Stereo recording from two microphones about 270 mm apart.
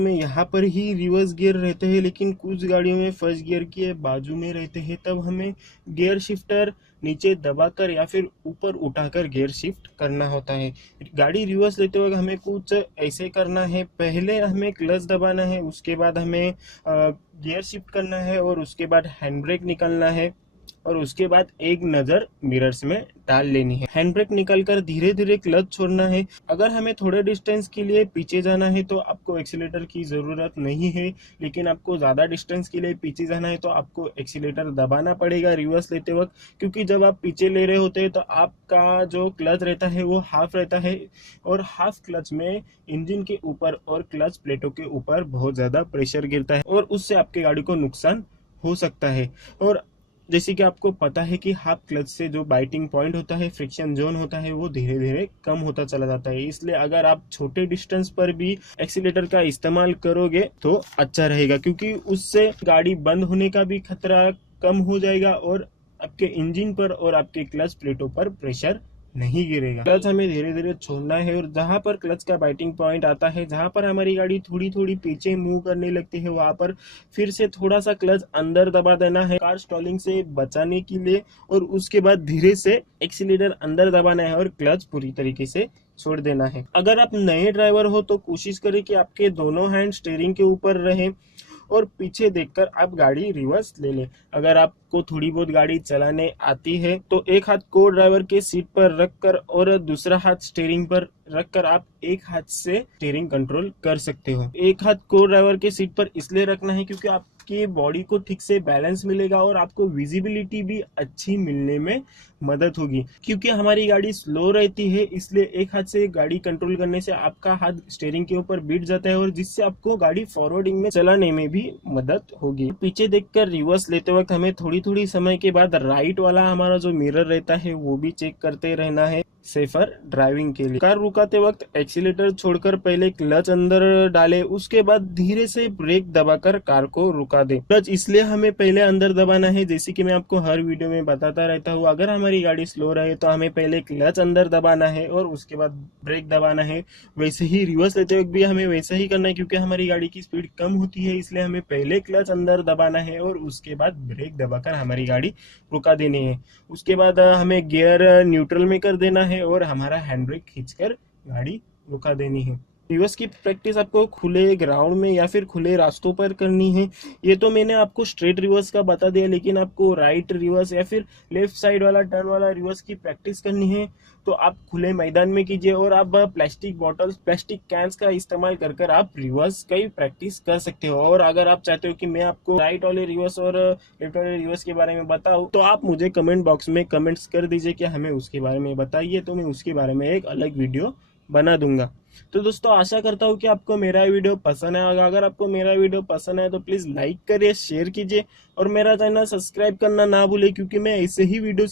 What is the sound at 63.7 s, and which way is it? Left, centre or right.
Speech, left.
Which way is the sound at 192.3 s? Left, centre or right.
Left.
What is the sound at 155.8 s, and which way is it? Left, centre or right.
Speech, left.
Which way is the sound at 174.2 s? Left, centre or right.
Left.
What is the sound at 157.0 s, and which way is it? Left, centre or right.
Speech, left.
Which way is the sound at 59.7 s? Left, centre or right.
Left.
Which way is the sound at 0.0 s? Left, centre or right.
Left.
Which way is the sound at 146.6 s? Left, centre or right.
Left.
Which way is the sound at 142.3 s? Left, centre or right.
Left.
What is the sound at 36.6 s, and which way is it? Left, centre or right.
Speech, left.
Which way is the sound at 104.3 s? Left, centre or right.
Left.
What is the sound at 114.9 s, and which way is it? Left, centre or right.
Speech, left.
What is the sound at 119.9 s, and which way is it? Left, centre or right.
Speech, left.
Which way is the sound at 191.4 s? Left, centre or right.
Left.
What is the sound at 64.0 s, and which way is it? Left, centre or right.
Speech, left.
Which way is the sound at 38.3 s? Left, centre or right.
Left.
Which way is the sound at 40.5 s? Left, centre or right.
Left.